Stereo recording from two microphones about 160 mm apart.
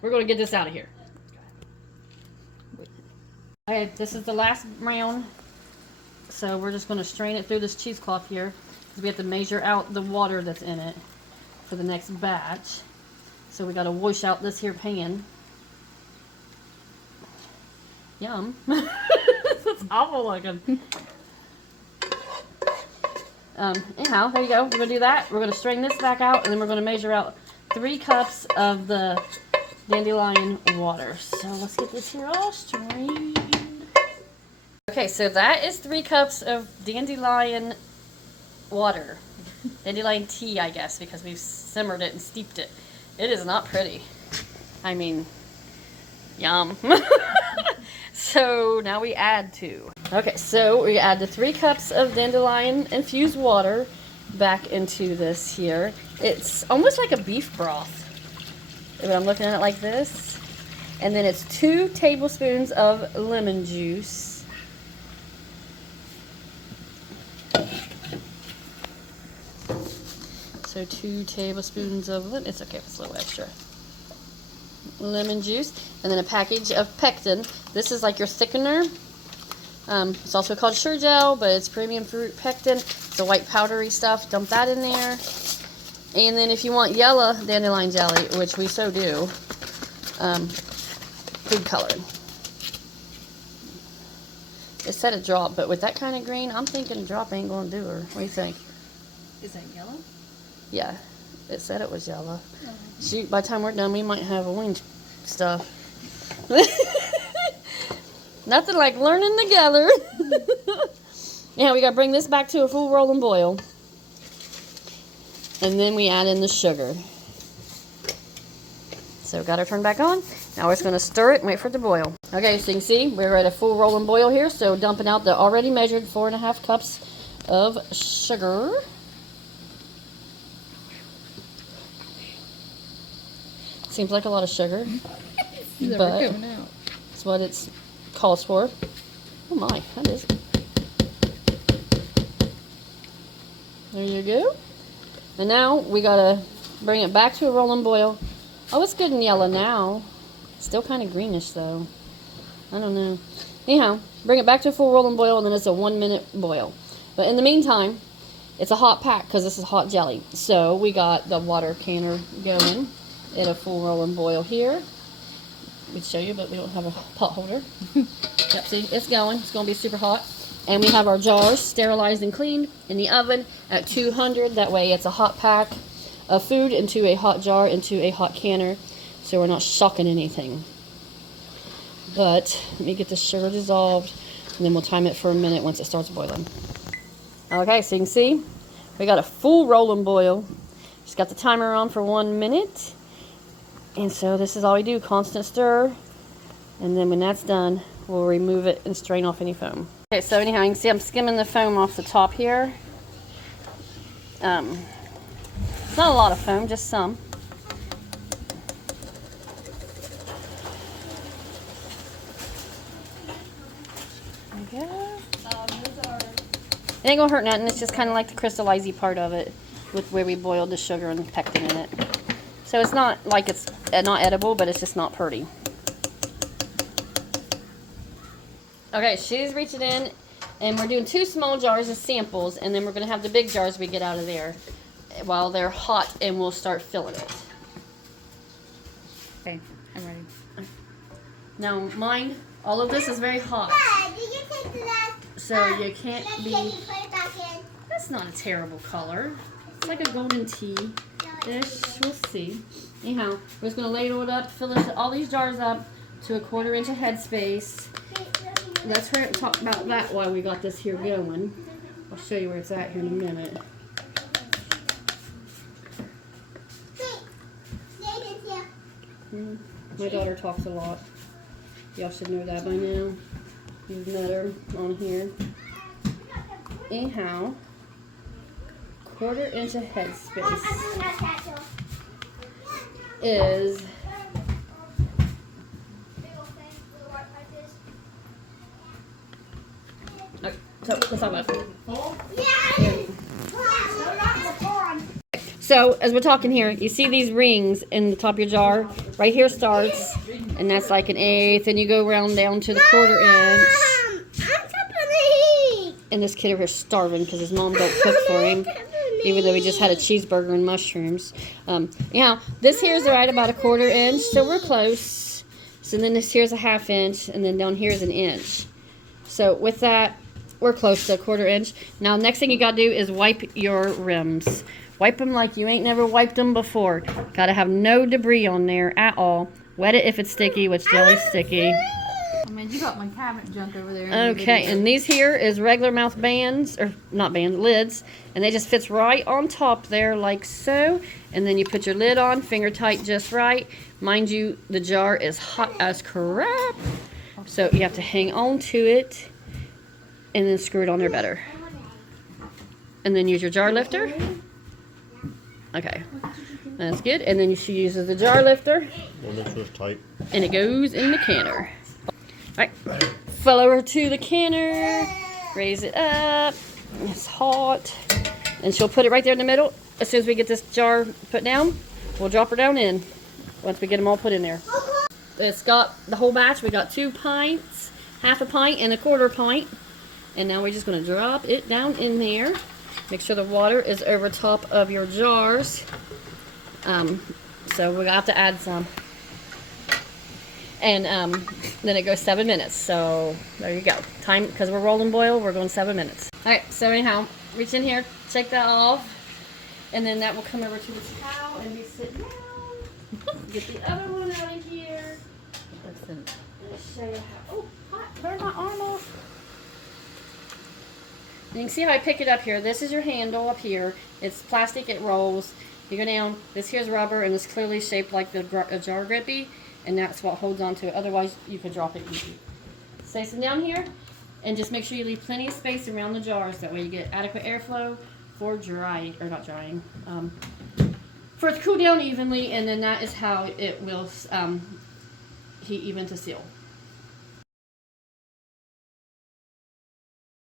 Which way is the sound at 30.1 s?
25° left (ahead or behind).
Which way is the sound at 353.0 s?
Centre (ahead or behind).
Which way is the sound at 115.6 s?
30° right (ahead or behind).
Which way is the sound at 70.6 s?
10° right (ahead or behind).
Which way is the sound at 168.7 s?
30° right (ahead or behind).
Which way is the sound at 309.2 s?
15° right (ahead or behind).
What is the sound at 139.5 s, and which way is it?
Speech, 30° right (ahead or behind).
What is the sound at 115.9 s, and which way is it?
Speech, 35° right (ahead or behind).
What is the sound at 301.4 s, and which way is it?
Speech, 20° right (ahead or behind).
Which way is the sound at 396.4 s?
90° left.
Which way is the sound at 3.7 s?
50° left (ahead or behind).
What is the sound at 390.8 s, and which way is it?
Speech, centre (ahead or behind).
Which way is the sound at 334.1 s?
Centre (ahead or behind).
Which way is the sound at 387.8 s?
45° right (ahead or behind).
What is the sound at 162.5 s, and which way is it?
Speech, 25° right (ahead or behind).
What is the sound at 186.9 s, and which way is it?
Music, 15° left (ahead or behind).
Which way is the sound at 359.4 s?
35° left (ahead or behind).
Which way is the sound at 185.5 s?
45° right (ahead or behind).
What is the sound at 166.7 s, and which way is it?
A woman's voice, 35° right (ahead or behind).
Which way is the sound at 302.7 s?
90° right.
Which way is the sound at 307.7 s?
90° right.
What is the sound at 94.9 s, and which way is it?
Speech, 25° right (ahead or behind).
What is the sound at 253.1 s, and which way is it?
Speech, 30° right (ahead or behind).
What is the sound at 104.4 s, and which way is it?
Speech, 25° right (ahead or behind).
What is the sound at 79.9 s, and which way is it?
A woman's voice, 20° right (ahead or behind).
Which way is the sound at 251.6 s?
10° right (ahead or behind).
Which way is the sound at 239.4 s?
20° right (ahead or behind).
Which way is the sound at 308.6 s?
90° right.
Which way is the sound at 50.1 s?
20° right (ahead or behind).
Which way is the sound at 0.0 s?
55° left (ahead or behind).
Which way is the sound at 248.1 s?
50° right (ahead or behind).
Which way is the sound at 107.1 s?
25° right (ahead or behind).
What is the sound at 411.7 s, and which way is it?
A woman's voice, 55° left (ahead or behind).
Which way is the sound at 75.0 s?
10° right (ahead or behind).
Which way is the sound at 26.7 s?
5° left (ahead or behind).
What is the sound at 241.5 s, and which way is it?
A woman's voice, 45° right (ahead or behind).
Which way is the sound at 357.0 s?
5° right (ahead or behind).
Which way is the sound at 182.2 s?
45° right (ahead or behind).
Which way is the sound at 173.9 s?
30° right (ahead or behind).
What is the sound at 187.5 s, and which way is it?
A woman's voice, 15° left (ahead or behind).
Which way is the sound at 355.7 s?
Centre (ahead or behind).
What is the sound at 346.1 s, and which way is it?
A woman's voice, 15° right (ahead or behind).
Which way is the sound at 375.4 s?
40° right (ahead or behind).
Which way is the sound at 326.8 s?
Centre (ahead or behind).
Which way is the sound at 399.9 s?
75° left (ahead or behind).